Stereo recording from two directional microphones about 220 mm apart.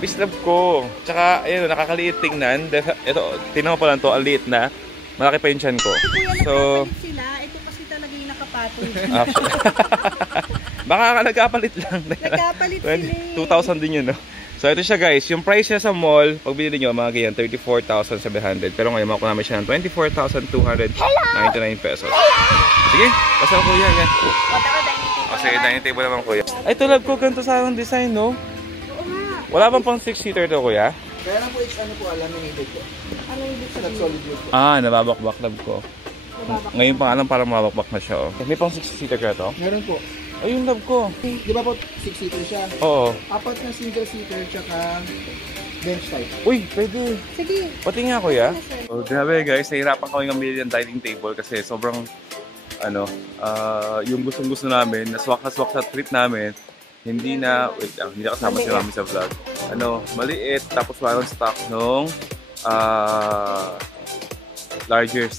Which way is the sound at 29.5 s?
10° right (ahead or behind).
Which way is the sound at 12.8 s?
5° right (ahead or behind).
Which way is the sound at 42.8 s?
5° right (ahead or behind).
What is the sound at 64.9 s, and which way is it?
Speech, 5° left (ahead or behind).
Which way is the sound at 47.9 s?
10° right (ahead or behind).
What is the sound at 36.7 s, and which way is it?
Speech, 20° right (ahead or behind).